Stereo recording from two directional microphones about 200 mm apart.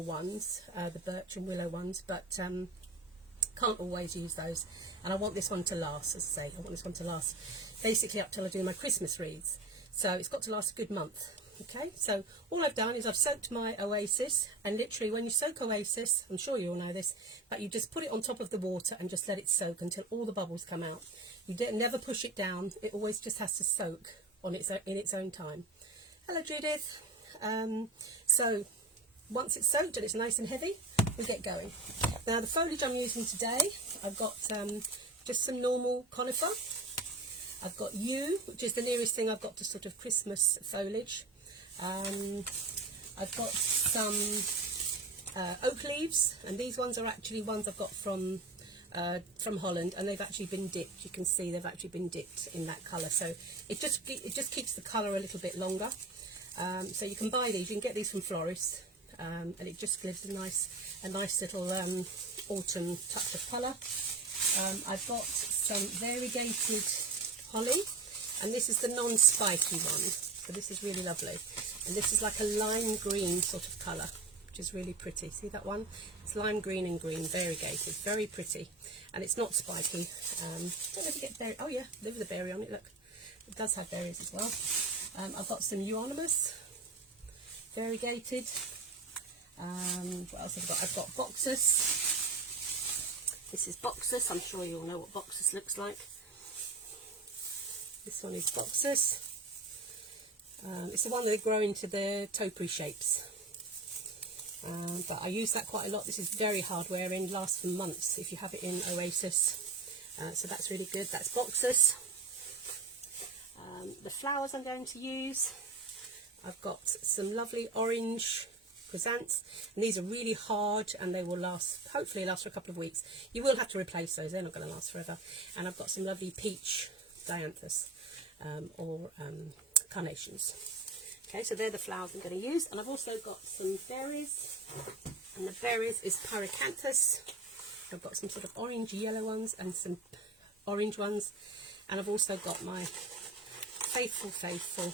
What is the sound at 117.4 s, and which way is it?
Speech, 25° right (ahead or behind).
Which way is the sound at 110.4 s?
20° right (ahead or behind).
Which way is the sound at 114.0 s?
20° left (ahead or behind).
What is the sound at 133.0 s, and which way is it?
Speech, 35° left (ahead or behind).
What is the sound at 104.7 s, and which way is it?
Speech, 25° right (ahead or behind).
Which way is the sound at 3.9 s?
15° right (ahead or behind).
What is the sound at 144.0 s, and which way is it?
Speech, 20° right (ahead or behind).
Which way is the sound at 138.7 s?
25° right (ahead or behind).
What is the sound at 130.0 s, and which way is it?
Speech, 20° right (ahead or behind).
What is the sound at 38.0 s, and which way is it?
Speech, 20° right (ahead or behind).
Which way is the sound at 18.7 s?
20° right (ahead or behind).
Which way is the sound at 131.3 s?
5° right (ahead or behind).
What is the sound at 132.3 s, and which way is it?
Speech, 15° left (ahead or behind).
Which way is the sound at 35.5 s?
20° right (ahead or behind).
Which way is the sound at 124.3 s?
25° right (ahead or behind).